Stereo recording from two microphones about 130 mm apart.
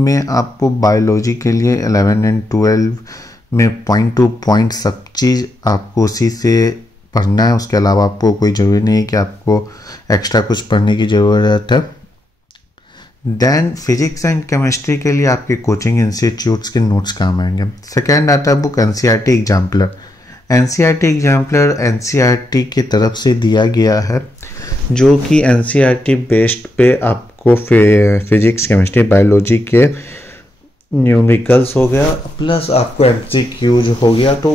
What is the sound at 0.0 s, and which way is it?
Speech, 25° left (ahead or behind).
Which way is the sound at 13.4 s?
30° left (ahead or behind).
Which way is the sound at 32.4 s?
45° left (ahead or behind).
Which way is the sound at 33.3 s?
35° left (ahead or behind).